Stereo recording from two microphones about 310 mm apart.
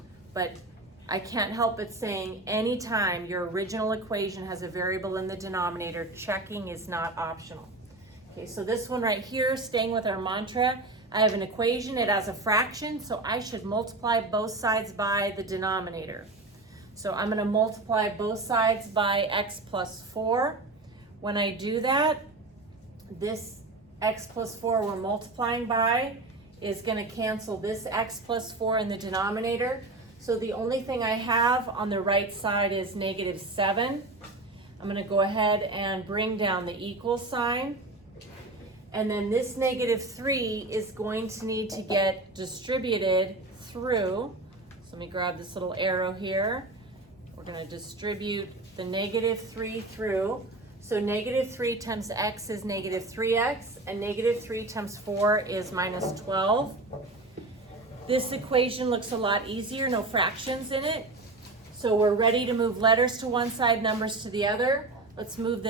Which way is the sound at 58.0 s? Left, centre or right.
Centre.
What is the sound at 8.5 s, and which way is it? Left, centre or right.
A woman's voice, centre.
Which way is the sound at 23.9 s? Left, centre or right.
Centre.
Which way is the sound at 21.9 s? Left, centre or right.
Centre.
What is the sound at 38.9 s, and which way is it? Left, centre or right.
A woman's voice, centre.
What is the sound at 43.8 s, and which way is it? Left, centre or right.
A woman's voice, centre.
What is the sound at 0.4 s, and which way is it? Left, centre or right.
A woman's voice, centre.